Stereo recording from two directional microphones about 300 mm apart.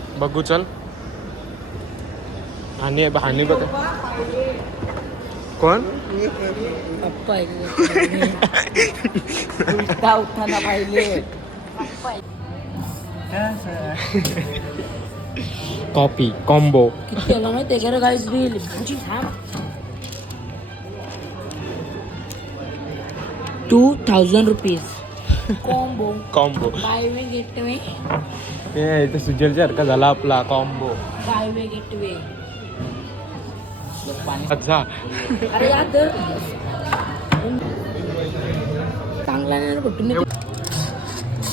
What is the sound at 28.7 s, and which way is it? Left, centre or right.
A man's voice, centre.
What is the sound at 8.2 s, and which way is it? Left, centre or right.
Chuckle, centre.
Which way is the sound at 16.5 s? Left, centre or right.
Centre.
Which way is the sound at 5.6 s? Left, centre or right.
Centre.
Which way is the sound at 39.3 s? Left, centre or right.
Right.